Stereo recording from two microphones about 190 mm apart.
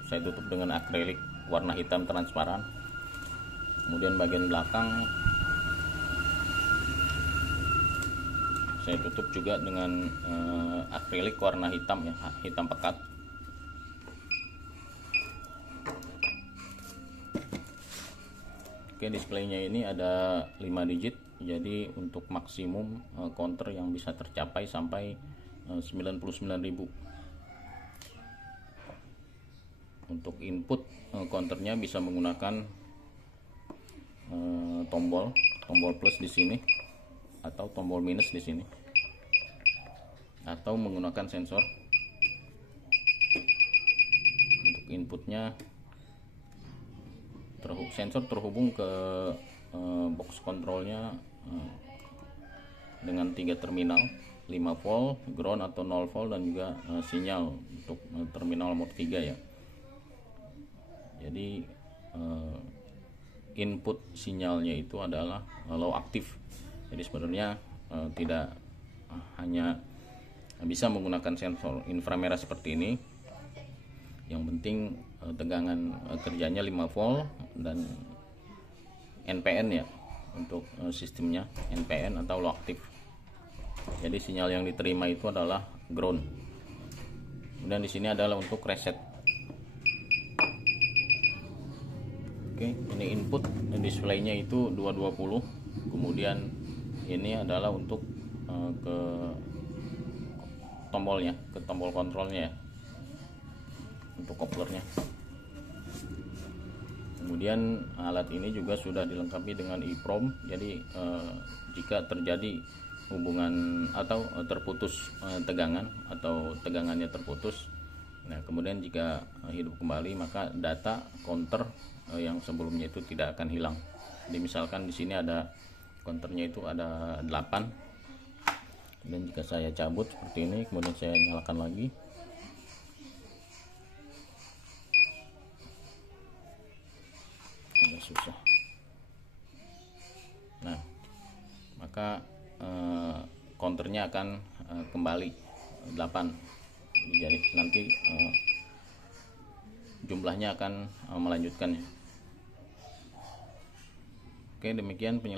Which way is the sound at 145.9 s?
Centre (ahead or behind).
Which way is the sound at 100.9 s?
5° left (ahead or behind).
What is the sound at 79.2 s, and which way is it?
A man's voice, centre (ahead or behind).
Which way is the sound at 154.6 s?
Centre (ahead or behind).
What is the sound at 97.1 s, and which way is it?
Speech, 5° left (ahead or behind).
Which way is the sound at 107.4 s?
10° left (ahead or behind).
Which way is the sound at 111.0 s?
5° left (ahead or behind).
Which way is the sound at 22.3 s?
5° left (ahead or behind).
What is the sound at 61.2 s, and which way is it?
A man's voice, 5° left (ahead or behind).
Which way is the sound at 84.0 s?
10° left (ahead or behind).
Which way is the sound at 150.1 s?
Centre (ahead or behind).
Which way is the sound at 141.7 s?
Centre (ahead or behind).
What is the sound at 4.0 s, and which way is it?
Speech, 15° left (ahead or behind).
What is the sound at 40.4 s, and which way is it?
A man's voice, 5° left (ahead or behind).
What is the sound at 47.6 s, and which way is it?
Speech, 5° left (ahead or behind).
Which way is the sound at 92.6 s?
Centre (ahead or behind).